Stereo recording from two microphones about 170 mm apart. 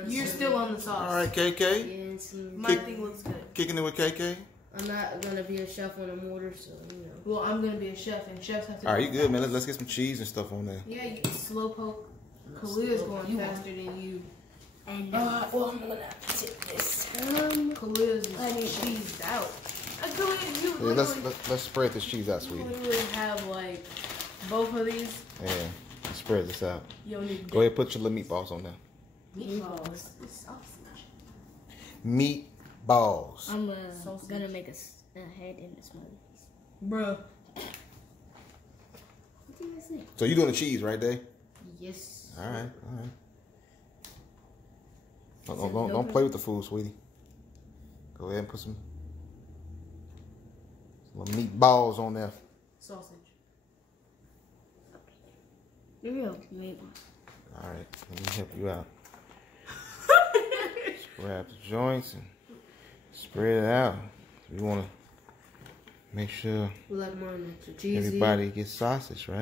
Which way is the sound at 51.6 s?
15° left (ahead or behind).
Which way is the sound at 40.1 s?
10° left (ahead or behind).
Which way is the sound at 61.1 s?
5° right (ahead or behind).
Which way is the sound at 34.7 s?
55° left (ahead or behind).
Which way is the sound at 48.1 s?
10° left (ahead or behind).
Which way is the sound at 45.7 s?
20° left (ahead or behind).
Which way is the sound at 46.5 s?
15° left (ahead or behind).